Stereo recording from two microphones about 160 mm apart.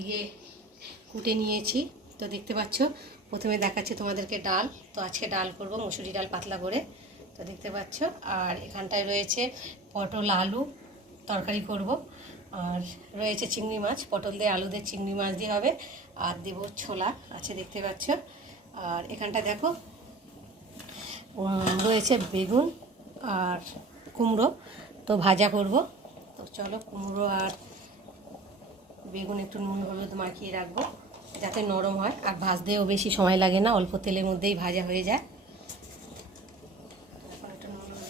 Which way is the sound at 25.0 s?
35° right (ahead or behind).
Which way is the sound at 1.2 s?
75° right (ahead or behind).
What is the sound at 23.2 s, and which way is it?
A woman's voice, 45° right (ahead or behind).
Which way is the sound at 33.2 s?
30° right (ahead or behind).